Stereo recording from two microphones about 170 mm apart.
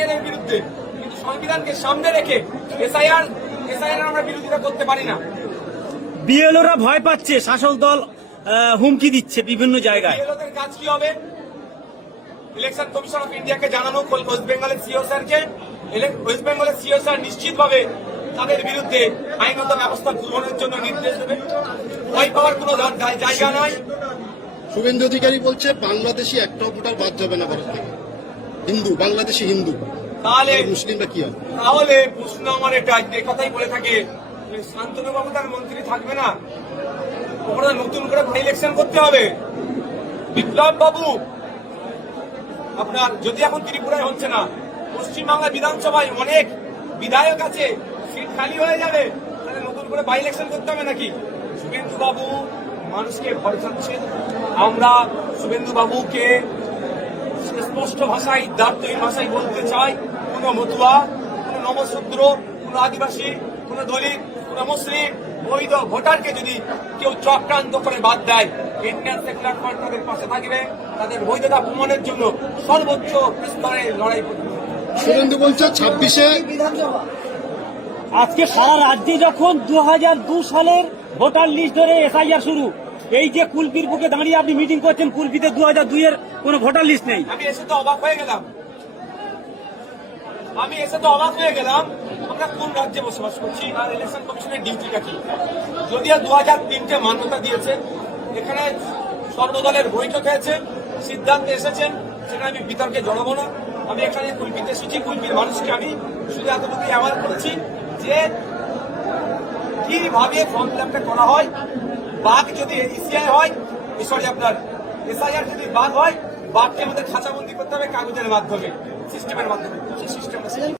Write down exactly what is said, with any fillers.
এর বিরুদ্ধে, কিন্তু সংবিধানকে সামনে রেখে এসআইআর এসআইআর আমরা বিরোধিতা করতে পারি না। বিএলওরা ভয় পাচ্ছে, শাসক দল হুমকি দিচ্ছে বিভিন্ন জায়গায়। বিএলওদের কাজ কি হবে? ইলেকশন কমিশন অফ ইন্ডিয়াকে জানানো, ওয়েস্ট বেঙ্গলের সিও স্যারকে, ওয়েস্ট বেঙ্গলের সিও স্যার নিশ্চিতভাবে তাদের বিরুদ্ধে আইনগত ব্যবস্থা গ্রহণের জন্য নির্দেশ দেবে। ভয় পাওয়ার কোন জায়গা নাই। শুভেন্দু অধিকারী বলছে বাংলাদেশি একটাও ভোটার বাদ যাবে না ভারত থেকে, হিন্দু, বাংলাদেশি হিন্দু। তাহলে মুসলিমরা কি হবে? তাহলে প্রশ্ন আমার এটা, যে কথাই বলে থাকে শান্তনু বাবু তার মন্ত্রী থাকবে না, ওখানে নতুন করে ইলেকশন করতে হবে। বিপ্লব বাবু আপনার যদি এখন ত্রিপুরায় হচ্ছে না, পশ্চিমবাংলা বিধানসভায় অনেক বিধায়ক আছে, সিট খালি হয়ে যাবে, তাহলে নতুন করে বাই ইলেকশন করতে হবে নাকি? শুভেন্দু বাবু মানুষকে ভয় চাচ্ছে। আমরা শুভেন্দু বাবুকে স্পষ্ট ভাষায়, দার্থহীন ভাষায় বলতে চাই, কোন মতুয়া, কোন নমশূদ্র, কোন আদিবাসী, কোন দলিত, কোন মুসলিম বৈধ ভোটারকে যদি কেউ চক্রান্ত করে বাদ দেয়, ইন্ডিয়ান সেকুলার ফ্রন্ট তাদের পাশে থাকবে, তাদের বৈধতা প্রমাণের জন্য সর্বোচ্চ স্তরে লড়াই করবে। শুভেন্দু বলছে ছাব্বিশে আজকে সারা রাজ্যে যখন দু হাজার দু সালের ভোটার লিস্ট ধরে এসআইআর শুরু, এই যে কুলপির বুকে দাঁড়িয়ে আপনি মিটিং করছেন, কুলপিতে দু হাজার দুই এর কোন ভোটার লিস্ট নেই। আমি এসে তো অবাক হয়ে গেলাম, আমি এসে তো অবাক হয়ে গেলাম আমরা কোন রাজ্যে বসবাস করছি আর ইলেকশন কমিশনের ডিউটিটা কি? যদিও দু হাজার তিনটে মান্যতা দিয়েছে, এখানে সর্বদলের বৈঠক হয়েছে, সিদ্ধান্তে এসেছেন, সেটা আমি বিতর্কে জড়াবো না। আমি এখানে কুলপিতে এসেছি, কুলপির মানুষকে আমি শুধু এতটুকু অ্যাওয়ার করেছি যে কিভাবে ফর্ম ফিল আপটা করা হয়। বাঘ যদি ইসিআই হয়, সরি আপনার এসআইআর যদি বাঘ হয়, বাঘকে আমাদের খাঁচাবন্দি করতে হবে কাগজের মাধ্যমে, সিস্টেমের মাধ্যমে।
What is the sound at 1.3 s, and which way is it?
Speech, centre (ahead or behind).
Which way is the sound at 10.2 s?
Centre (ahead or behind).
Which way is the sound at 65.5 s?
Centre (ahead or behind).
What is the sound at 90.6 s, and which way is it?
A man's voice, centre (ahead or behind).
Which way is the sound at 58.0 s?
Centre (ahead or behind).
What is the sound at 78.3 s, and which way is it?
A man's voice, 35° right (ahead or behind).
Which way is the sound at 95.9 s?
Centre (ahead or behind).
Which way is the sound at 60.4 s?
Centre (ahead or behind).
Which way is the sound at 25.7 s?
50° left (ahead or behind).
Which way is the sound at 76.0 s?
55° left (ahead or behind).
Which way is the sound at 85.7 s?
55° right (ahead or behind).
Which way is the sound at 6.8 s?
50° right (ahead or behind).